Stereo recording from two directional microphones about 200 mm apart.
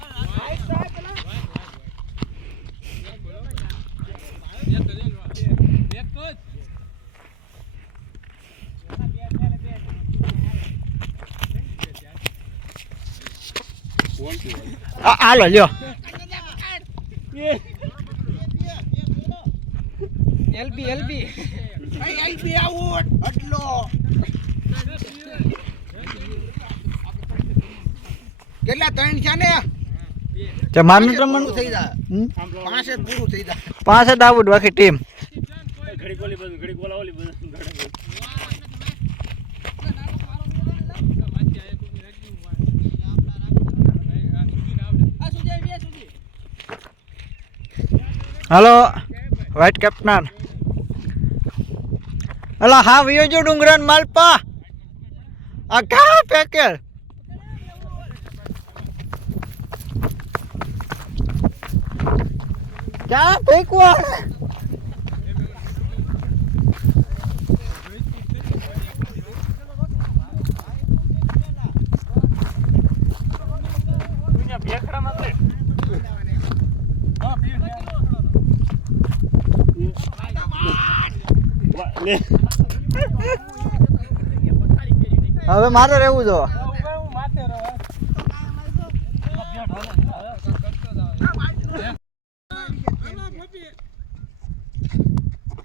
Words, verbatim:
હાલો લ્યો LB LB LB out હટલો કેટલા ત્રણ છે ને તે મારનું રમવાનું થઈ જાય પાંચ જ પૂરું થઈ જાય પાંચ જ આઉટ બાકી ટીમ ઘડી ગોલી બસ ઘડી ગોલા ઓલી બસ हेलो वाइट कैप्टन अला हाँ वियो जो डूंगरन मालपा आ क्या फेंके क्या फेंकवा હવે મારે રહેવું જો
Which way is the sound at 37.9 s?
35° left (ahead or behind).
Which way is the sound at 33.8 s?
15° left (ahead or behind).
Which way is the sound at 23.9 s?
35° left (ahead or behind).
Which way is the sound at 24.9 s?
45° left (ahead or behind).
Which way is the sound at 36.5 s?
40° right (ahead or behind).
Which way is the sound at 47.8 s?
60° left (ahead or behind).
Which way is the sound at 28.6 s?
50° left (ahead or behind).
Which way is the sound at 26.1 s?
35° right (ahead or behind).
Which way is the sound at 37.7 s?
40° left (ahead or behind).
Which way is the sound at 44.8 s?
10° left (ahead or behind).